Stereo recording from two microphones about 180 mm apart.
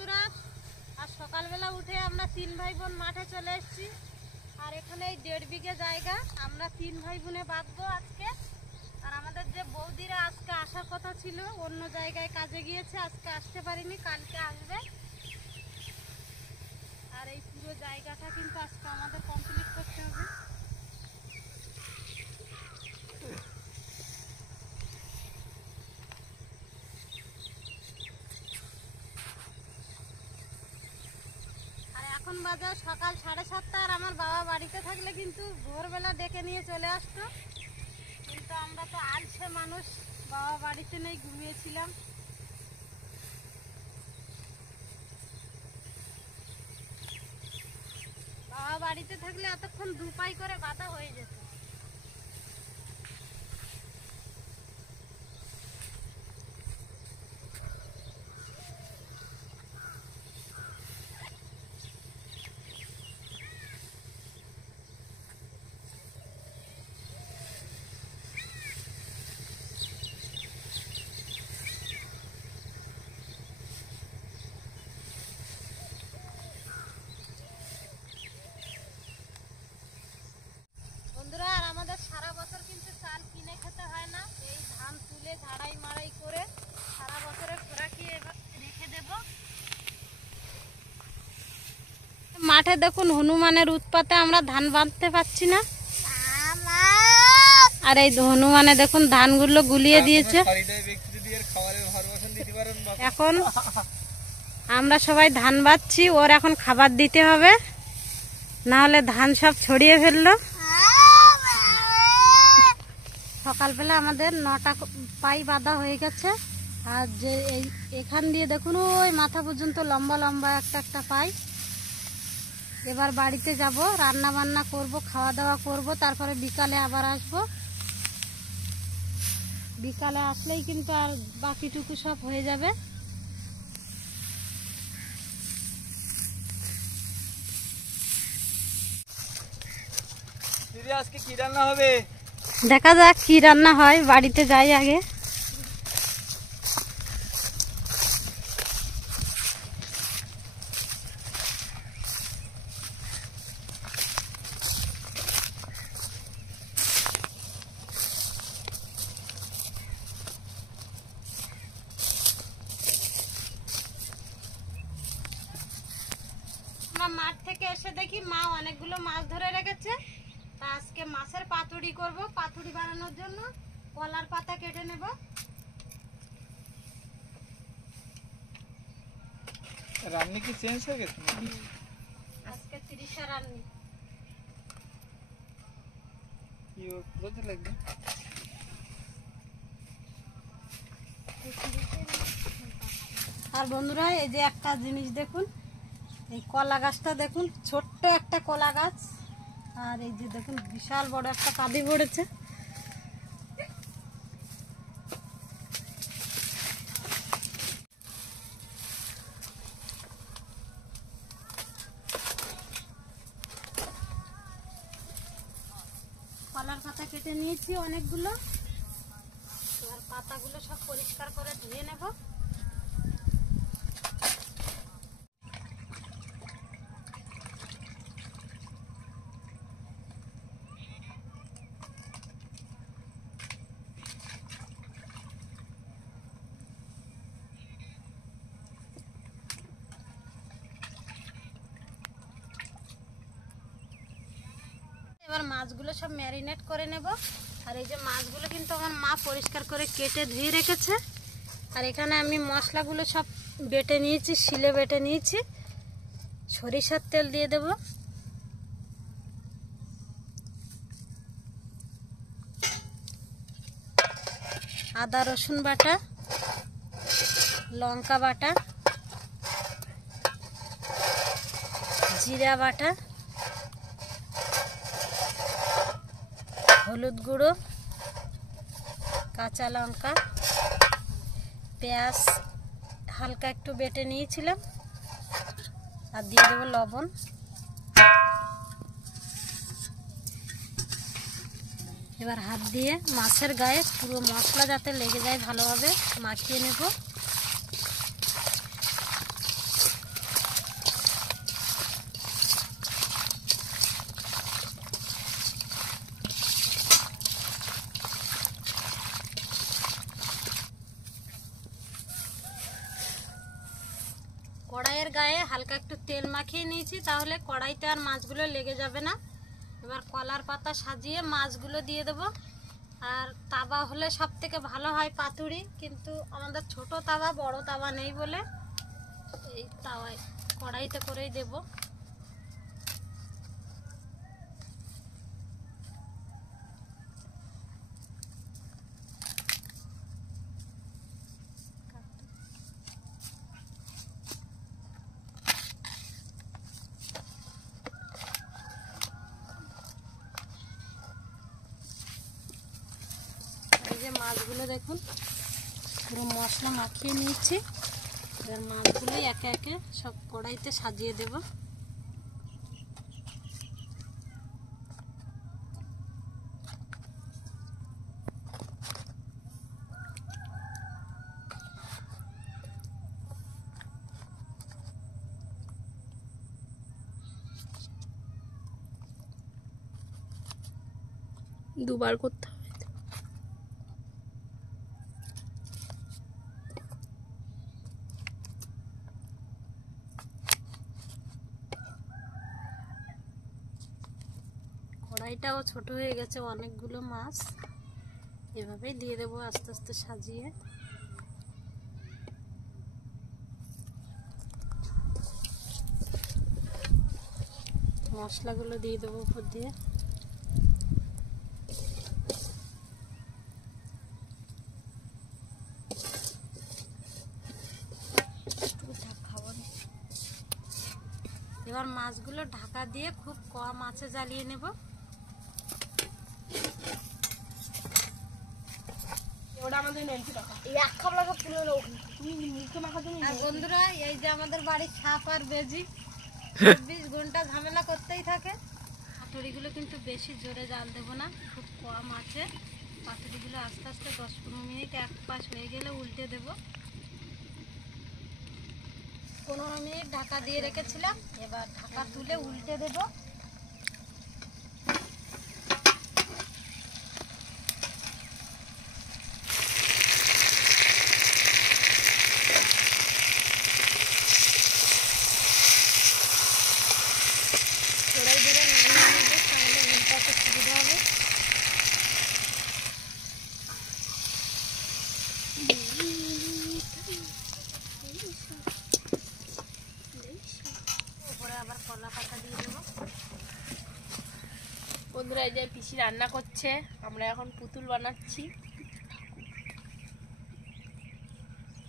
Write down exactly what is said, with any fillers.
আর সকালবেলা উঠে আমরা তিন ভাই বোন মাঠে চলে এসেছি। আর এখানে এই দেড় বিঘে জায়গা আমরা তিন ভাই বোনে বাঁধবো আজকে। আর আমাদের যে বৌদিরা আজকে আসার কথা ছিল, অন্য জায়গায় কাজে গিয়েছে, আজকে আসতে পারিনি, কালকে আসবে। আর এই পুরো জায়গাটা কিন্তু আজকে আমাদের কমপ্লিট করতে হবে। আর এখন বাজে সকাল সাড়ে সাতটা। আর আমার বাবা বাড়িতে থাকলে কিন্তু ভোরবেলা ডেকে নিয়ে চলে আসতো, কিন্তু আমরা তো আলসে মানুষ, বাবা বাড়িতে নেই, ঘুমিয়েছিলাম। বাবা বাড়িতে থাকলে এতক্ষণ দুপাই করে বাতা হয়ে যেত। বন্ধুরা, আর আমাদের সারা বছর কিন্তু চাল কিনে খেতে হয় না, এই ধান তুলে ঝাড়াই মাড়াই করে সারা বছরের খোরাকি রেখে দেব। মাঠে দেখুন হনুমানের উৎপাতে আমরা ধান বাঁধতে পারছি না। আর এই হনুমানে দেখুন ধানগুলো গুলিয়ে দিয়েছে। এখন আমরা সবাই ধান বাঁধছি, ওর এখন খাবার দিতে হবে, না হলে ধান সব ছড়িয়ে ফেললো। সকালবেলা আমাদের নটা পাই বাঁধা হয়ে গেছে। আর যে এই এখান দিয়ে দেখুন ওই মাথা পর্যন্ত লম্বা লম্বা একটা একটা পাই। এবার বাড়িতে যাব, রান্না বান্না করব, খাওয়া দাওয়া করব, তারপরে বিকালে আবার আসব। বিকালে আসলেই কিন্তু আর বাকিটুকু সব হয়ে যাবে। দিদি আজকে কি রান্না হবে দেখা যাক, কি রান্না হয়, বাড়িতে যাই আগে। মাঠ থেকে এসে দেখি মা অনেকগুলো মাছ ধরে রেখেছে। আজকে মাছের পাতুড়ি করব, পাতুড়ি বানানোর জন্য কলার পাতা কেটে নেব। রান্নি কি চেঞ্জ হয়ে গেছে আজকে? তিরিশা রান্নি কি বলতে লাগবে? আর বন্ধুরা, এই যে একটা জিনিস দেখুন, এই কলা গাছটা দেখুন, ছোট্ট একটা কলা গাছ। আর এই যে দেখুন বিশাল বড় একটা কাঁদি পড়েছে। কলার পাতা কেটে নিয়েছি অনেকগুলো, আর পাতাগুলো সব পরিষ্কার করে ধুয়ে নেব। এবার মাছগুলো সব ম্যারিনেট করে নেব। আর এই যে মাছগুলো কিন্তু আমার মা পরিষ্কার করে কেটে ধুয়ে রেখেছে। আর এখানে আমি মশলাগুলো সব বেটে নিয়েছি, শিলে বেটে নিয়েছি। সরিষার তেল দিয়ে দেব, আদা রসুন বাটা, লঙ্কা বাটা, জিরা বাটা, হলুদ গুঁড়ো, কাঁচা লঙ্কা, পেঁয়াজ হালকা একটু বেটে নিয়েছিলাম, আর দিয়ে দেবো লবণ। এবার হাত দিয়ে মাছের গায়ে পুরো মশলা যাতে লেগে যায় ভালোভাবে মাখিয়ে নেব। কড়াইয়ের গায়ে হালকা একটু তেল মাখিয়ে নিয়েছি, তাহলে কড়াইতে আর মাছগুলো লেগে যাবে না। এবার কলার পাতা সাজিয়ে মাছগুলো দিয়ে দেব। আর তাওয়া হলে সব থেকে ভালো হয় পাতুরি, কিন্তু আমাদের ছোট তাওয়া, বড় তাওয়া নেই বলে এই তাওয়ায় কড়াইতে করেই দেব। মাছগুলো দেখুন পুরো মশলা মাখিয়ে নিয়েছি। এবার মাছগুলো একে একে সব কড়াইতে সাজিয়ে দেব। দুবার করতে হবে। কড়াইটাও ছোট হয়ে গেছে, অনেকগুলো মাছ এভাবেই দিয়ে দেবো আস্তে আস্তে সাজিয়ে। মশলাগুলো দিয়ে দেবো উপর দিয়ে। এবার মাছগুলো ঢাকা দিয়ে খুব কম আঁচে জ্বালিয়ে নেব। বন্ধুরা, এই যে আমাদের বাড়ির সাপ আর বেজি চব্বিশ ঘন্টা ঝামেলা করতেই থাকে। পাতুরিগুলো কিন্তু বেশি জোরে জাল দেবো না, খুব কম আছে। পাতুরিগুলো আস্তে আস্তে দশ পনেরো মিনিট এক পাশ হয়ে গেলে উল্টে দেব। পনেরো মিনিট ঢাকা দিয়ে রেখেছিলাম, এবার ঢাকা তুলে উল্টে দেব। বন্ধুরা, এই যে পিসি রান্না করছে, আমরা এখন পুতুল বানাচ্ছি।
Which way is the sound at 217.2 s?
15° right (ahead or behind).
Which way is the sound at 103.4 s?
35° left (ahead or behind).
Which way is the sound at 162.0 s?
30° right (ahead or behind).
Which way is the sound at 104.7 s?
5° left (ahead or behind).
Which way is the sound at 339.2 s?
5° right (ahead or behind).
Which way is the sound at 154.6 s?
25° right (ahead or behind).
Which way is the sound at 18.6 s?
25° left (ahead or behind).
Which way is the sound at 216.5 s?
10° right (ahead or behind).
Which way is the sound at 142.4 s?
15° right (ahead or behind).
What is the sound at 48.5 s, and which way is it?
Speech, 10° left (ahead or behind).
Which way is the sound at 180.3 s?
35° left (ahead or behind).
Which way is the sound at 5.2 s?
10° left (ahead or behind).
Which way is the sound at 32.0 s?
20° left (ahead or behind).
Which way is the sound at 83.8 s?
10° left (ahead or behind).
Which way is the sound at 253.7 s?
5° right (ahead or behind).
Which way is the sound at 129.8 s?
25° right (ahead or behind).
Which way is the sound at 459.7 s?
50° left (ahead or behind).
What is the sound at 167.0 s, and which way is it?
Speech, 15° left (ahead or behind).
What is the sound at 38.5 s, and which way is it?
Speech, 20° left (ahead or behind).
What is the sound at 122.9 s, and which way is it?
Speech, 20° right (ahead or behind).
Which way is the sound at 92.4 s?
5° right (ahead or behind).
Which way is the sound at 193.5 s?
15° left (ahead or behind).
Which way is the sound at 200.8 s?
10° left (ahead or behind).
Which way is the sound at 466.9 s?
35° left (ahead or behind).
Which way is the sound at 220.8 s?
Centre (ahead or behind).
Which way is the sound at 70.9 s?
45° right (ahead or behind).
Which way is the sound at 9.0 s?
10° left (ahead or behind).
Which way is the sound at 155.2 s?
10° right (ahead or behind).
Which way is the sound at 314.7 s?
5° left (ahead or behind).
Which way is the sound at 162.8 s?
45° right (ahead or behind).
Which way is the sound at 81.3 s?
10° left (ahead or behind).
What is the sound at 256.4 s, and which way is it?
Speech, 15° left (ahead or behind).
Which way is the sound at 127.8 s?
10° right (ahead or behind).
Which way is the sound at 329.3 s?
5° left (ahead or behind).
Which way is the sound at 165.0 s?
35° right (ahead or behind).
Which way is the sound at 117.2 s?
25° right (ahead or behind).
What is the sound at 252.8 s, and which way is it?
Speech, 20° right (ahead or behind).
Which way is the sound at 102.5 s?
55° left (ahead or behind).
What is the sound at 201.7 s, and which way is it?
Speech, 40° left (ahead or behind).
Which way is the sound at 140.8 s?
5° left (ahead or behind).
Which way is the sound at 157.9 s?
20° right (ahead or behind).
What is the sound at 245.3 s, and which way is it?
Speech, 5° right (ahead or behind).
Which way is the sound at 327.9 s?
5° left (ahead or behind).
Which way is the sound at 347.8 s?
5° right (ahead or behind).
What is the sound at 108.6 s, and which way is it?
Speech, 10° left (ahead or behind).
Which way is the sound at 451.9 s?
45° left (ahead or behind).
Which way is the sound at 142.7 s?
Centre (ahead or behind).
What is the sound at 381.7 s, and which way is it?
Speech, 10° left (ahead or behind).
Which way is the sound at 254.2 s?
15° left (ahead or behind).